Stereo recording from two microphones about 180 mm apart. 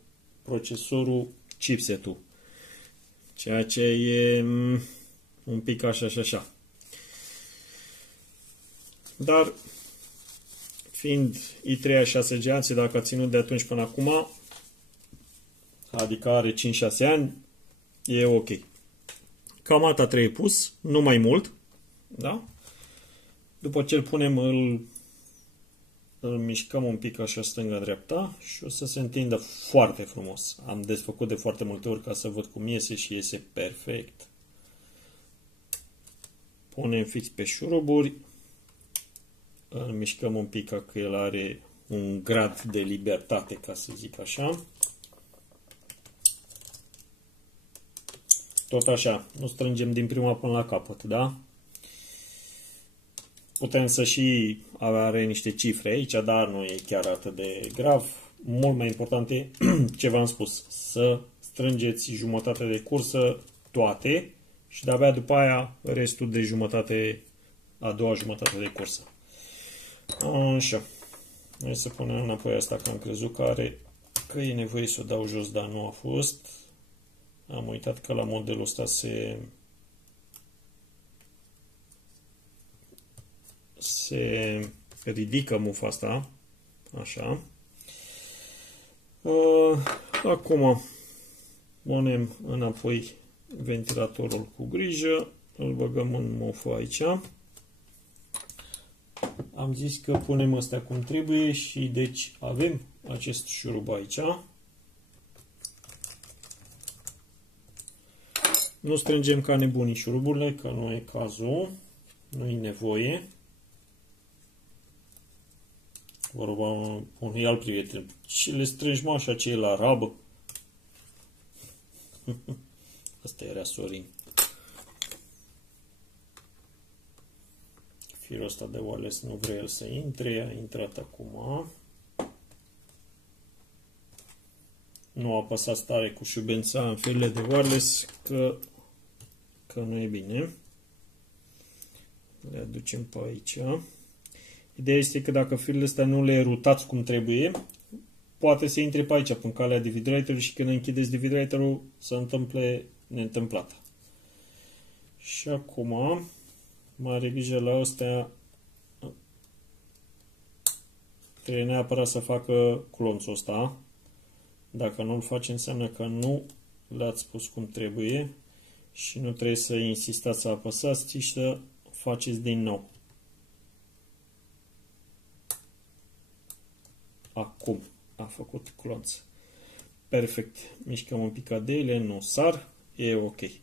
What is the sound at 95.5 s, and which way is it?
Speech, 45° left (ahead or behind).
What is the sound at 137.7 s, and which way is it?
Speech, 45° left (ahead or behind).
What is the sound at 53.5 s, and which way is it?
Speech, 35° left (ahead or behind).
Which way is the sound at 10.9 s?
45° left (ahead or behind).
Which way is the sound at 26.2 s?
40° left (ahead or behind).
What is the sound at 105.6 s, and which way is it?
Computer keyboard, 15° left (ahead or behind).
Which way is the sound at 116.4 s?
35° left (ahead or behind).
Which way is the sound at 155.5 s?
40° left (ahead or behind).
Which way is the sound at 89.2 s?
30° left (ahead or behind).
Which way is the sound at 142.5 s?
45° left (ahead or behind).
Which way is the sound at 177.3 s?
40° left (ahead or behind).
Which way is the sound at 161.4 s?
40° left (ahead or behind).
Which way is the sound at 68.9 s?
35° left (ahead or behind).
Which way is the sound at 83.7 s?
40° left (ahead or behind).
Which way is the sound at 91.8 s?
40° left (ahead or behind).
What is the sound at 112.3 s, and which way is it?
Speech, 30° left (ahead or behind).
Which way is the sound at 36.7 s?
40° left (ahead or behind).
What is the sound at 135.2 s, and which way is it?
Speech, 35° left (ahead or behind).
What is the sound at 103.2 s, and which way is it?
Speech, 35° left (ahead or behind).